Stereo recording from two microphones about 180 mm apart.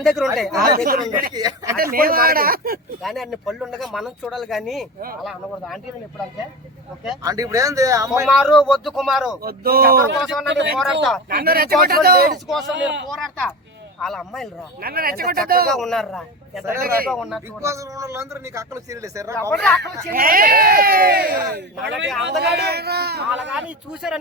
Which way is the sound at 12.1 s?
55° right (ahead or behind).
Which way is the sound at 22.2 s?
65° right (ahead or behind).